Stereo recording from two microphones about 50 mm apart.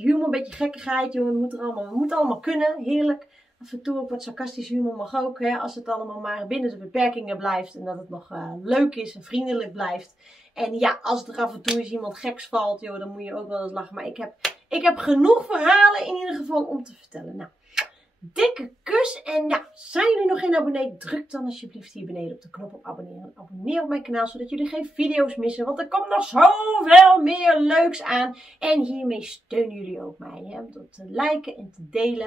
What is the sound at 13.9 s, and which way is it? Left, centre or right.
Speech, centre.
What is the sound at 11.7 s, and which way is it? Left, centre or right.
Speech, centre.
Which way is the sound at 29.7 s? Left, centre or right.
Centre.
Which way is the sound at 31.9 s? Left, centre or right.
Right.